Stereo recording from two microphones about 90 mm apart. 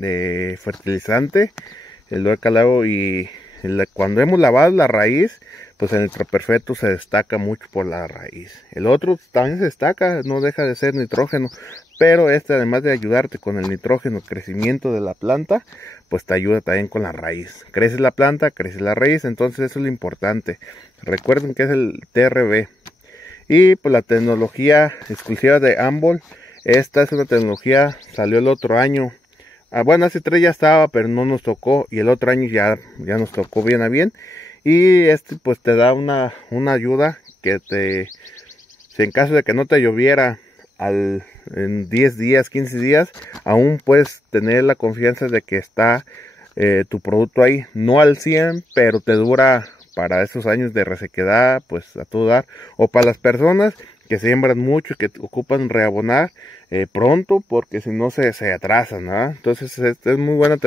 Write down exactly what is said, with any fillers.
de fertilizante, el Duecalao, y el, cuando hemos lavado la raíz, pues el nitroperfecto se destaca mucho por la raíz. El otro también se destaca, no deja de ser nitrógeno, pero este, además de ayudarte con el nitrógeno, crecimiento de la planta, pues te ayuda también con la raíz. Crece la planta, crece la raíz, entonces eso es lo importante. Recuerden que es el T R B. Y pues la tecnología exclusiva de Ambol, esta es una tecnología, salió el otro año. Ah, bueno, hace tres ya estaba, pero no nos tocó, y el otro año ya, ya nos tocó bien a bien. Y este pues te da una, una ayuda que te, si en caso de que no te lloviera al, en diez días, quince días, aún puedes tener la confianza de que está eh, tu producto ahí, no al cien, pero te dura para esos años de resequedad, pues a todo dar. O para las personas que siembran mucho y que ocupan reabonar eh, pronto, porque si no se, se atrasan, ¿no? Entonces es, es muy buena.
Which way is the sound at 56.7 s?
50° left (ahead or behind).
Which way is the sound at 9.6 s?
45° left (ahead or behind).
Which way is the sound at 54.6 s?
60° left (ahead or behind).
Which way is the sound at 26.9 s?
35° left (ahead or behind).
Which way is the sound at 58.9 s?
45° left (ahead or behind).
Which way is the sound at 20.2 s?
35° left (ahead or behind).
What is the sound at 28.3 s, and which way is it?
Speech, 65° left (ahead or behind).